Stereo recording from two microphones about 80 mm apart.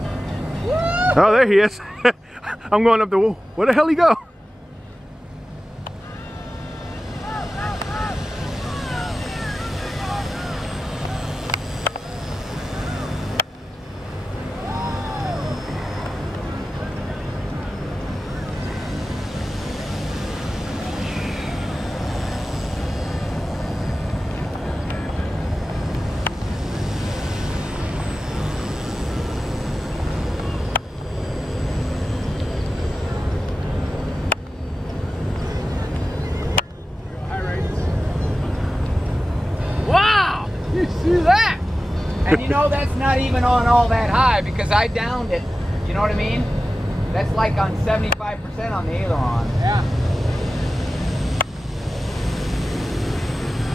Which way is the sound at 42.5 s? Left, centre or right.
Right.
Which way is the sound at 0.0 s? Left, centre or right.
Centre.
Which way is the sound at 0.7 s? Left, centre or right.
Centre.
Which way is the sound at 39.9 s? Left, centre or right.
Centre.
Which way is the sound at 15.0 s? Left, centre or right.
Centre.